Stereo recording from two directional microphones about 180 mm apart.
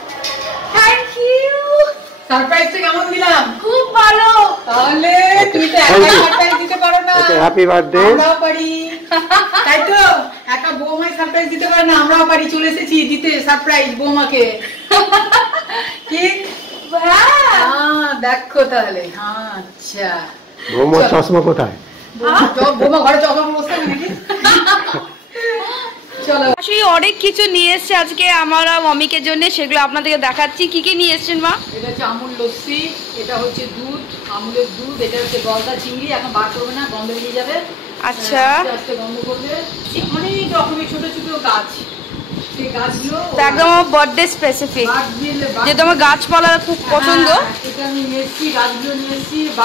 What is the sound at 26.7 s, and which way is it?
A woman's voice, 5° left (ahead or behind).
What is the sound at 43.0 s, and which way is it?
Speech, centre (ahead or behind).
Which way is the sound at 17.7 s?
10° left (ahead or behind).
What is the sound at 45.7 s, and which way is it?
Speech, 5° right (ahead or behind).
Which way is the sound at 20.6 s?
Centre (ahead or behind).